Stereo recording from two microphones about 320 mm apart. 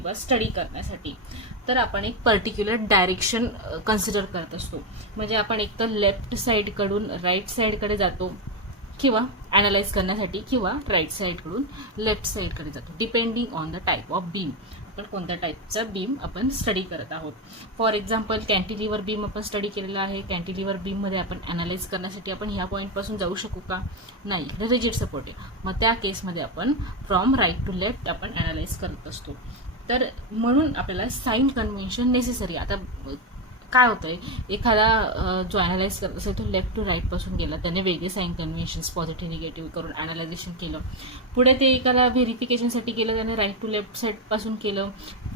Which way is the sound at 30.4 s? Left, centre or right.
Centre.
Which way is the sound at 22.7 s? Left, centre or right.
Centre.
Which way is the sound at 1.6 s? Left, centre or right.
Centre.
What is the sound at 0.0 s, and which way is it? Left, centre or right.
Speech, centre.